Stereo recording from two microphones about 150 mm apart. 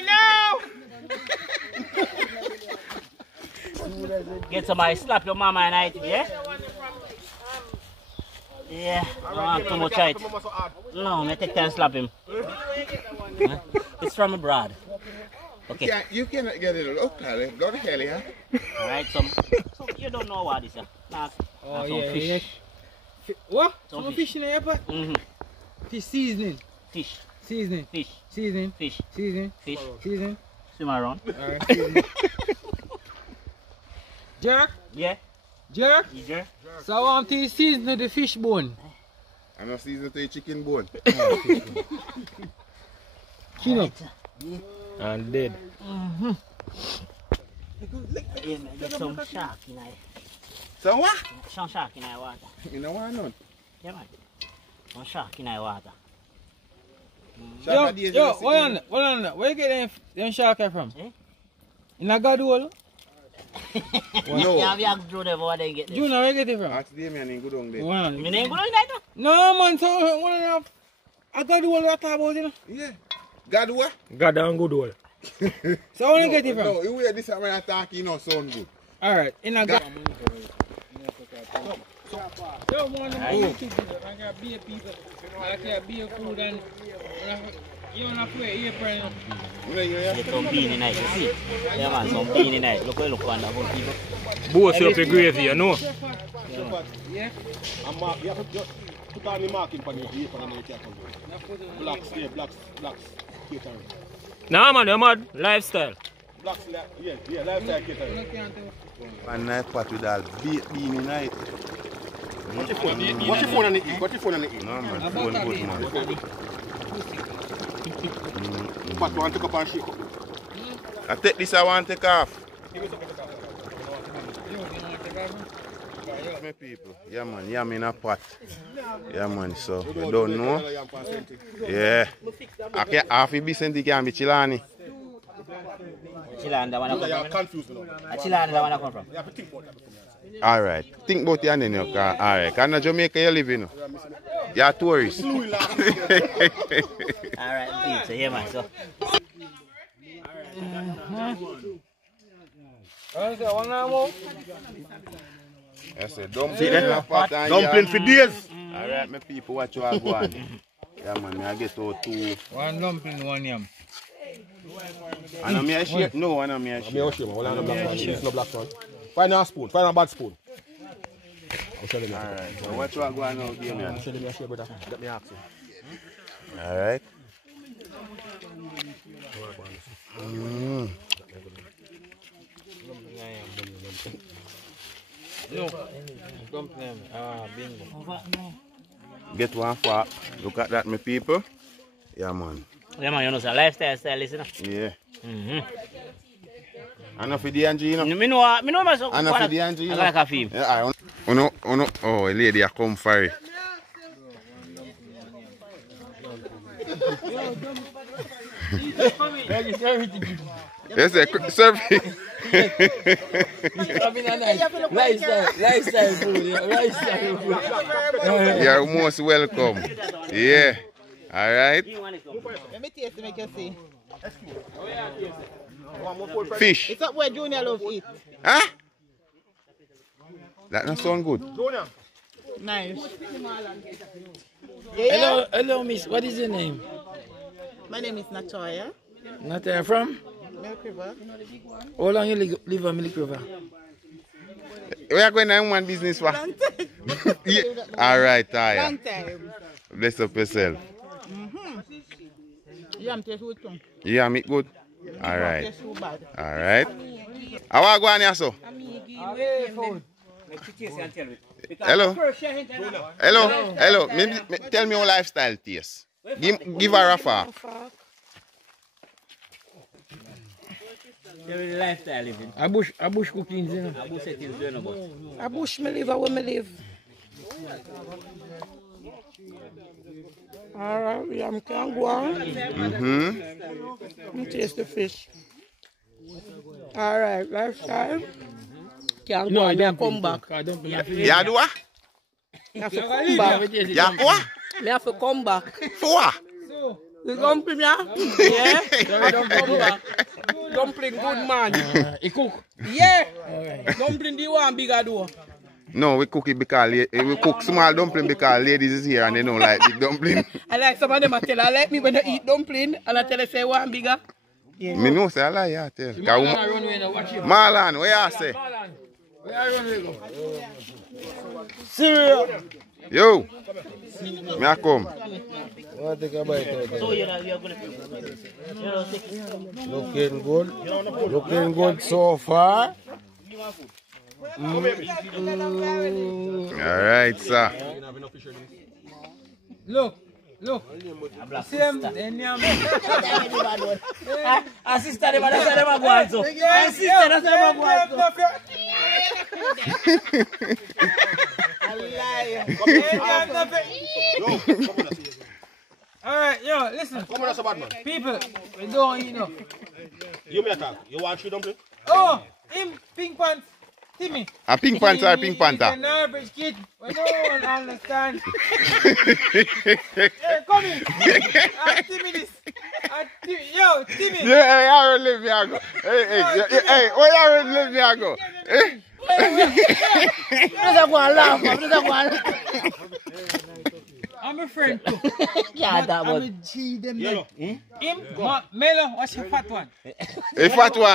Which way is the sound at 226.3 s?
10° left (ahead or behind).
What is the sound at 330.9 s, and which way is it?
A man's voice, 60° left (ahead or behind).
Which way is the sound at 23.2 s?
55° right (ahead or behind).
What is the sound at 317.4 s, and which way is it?
Speech, 15° right (ahead or behind).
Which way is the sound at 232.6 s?
10° right (ahead or behind).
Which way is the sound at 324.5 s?
15° right (ahead or behind).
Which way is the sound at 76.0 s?
50° right (ahead or behind).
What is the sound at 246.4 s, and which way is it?
Speech, 5° left (ahead or behind).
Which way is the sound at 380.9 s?
10° left (ahead or behind).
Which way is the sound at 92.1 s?
35° right (ahead or behind).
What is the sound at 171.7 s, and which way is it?
Speech, 80° left.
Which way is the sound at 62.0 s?
55° right (ahead or behind).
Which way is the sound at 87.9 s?
90° right.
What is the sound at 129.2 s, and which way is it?
Speech, 5° left (ahead or behind).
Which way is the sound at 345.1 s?
45° left (ahead or behind).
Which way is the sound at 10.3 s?
10° right (ahead or behind).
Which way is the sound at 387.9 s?
10° right (ahead or behind).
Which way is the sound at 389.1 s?
80° right.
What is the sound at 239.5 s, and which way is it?
A man's voice, 30° right (ahead or behind).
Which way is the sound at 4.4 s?
10° left (ahead or behind).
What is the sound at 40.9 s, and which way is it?
Speech, 20° left (ahead or behind).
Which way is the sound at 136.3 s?
20° left (ahead or behind).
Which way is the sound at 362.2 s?
15° left (ahead or behind).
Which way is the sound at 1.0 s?
90° left.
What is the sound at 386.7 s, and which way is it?
Speech, 55° right (ahead or behind).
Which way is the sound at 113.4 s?
30° right (ahead or behind).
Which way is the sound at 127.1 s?
5° left (ahead or behind).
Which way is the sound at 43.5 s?
20° right (ahead or behind).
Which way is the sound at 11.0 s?
10° left (ahead or behind).